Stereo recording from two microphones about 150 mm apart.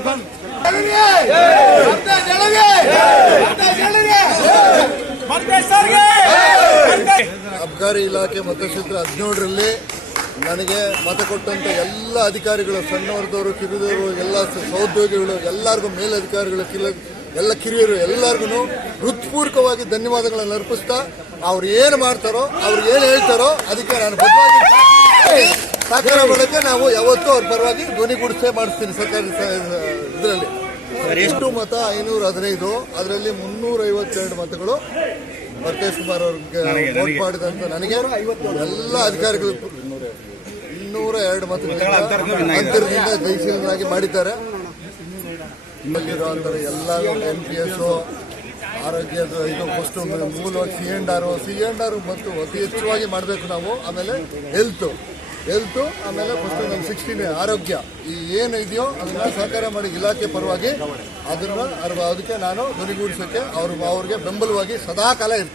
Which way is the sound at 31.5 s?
20° left (ahead or behind).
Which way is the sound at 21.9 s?
25° left (ahead or behind).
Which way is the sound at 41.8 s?
90° left.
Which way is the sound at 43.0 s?
25° left (ahead or behind).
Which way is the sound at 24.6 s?
55° left (ahead or behind).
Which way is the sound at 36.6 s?
65° left (ahead or behind).